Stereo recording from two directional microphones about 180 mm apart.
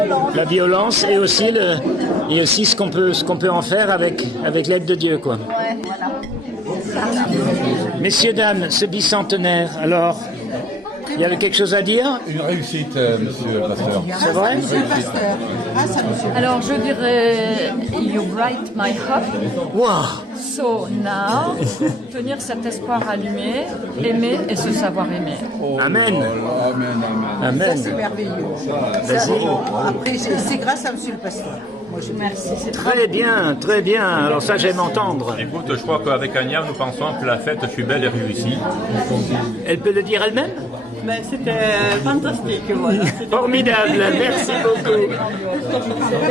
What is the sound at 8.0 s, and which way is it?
Speech, 25° right (ahead or behind).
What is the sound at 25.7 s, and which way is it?
Speech, 20° right (ahead or behind).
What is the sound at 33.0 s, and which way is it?
Speech, 15° right (ahead or behind).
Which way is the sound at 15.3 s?
45° left (ahead or behind).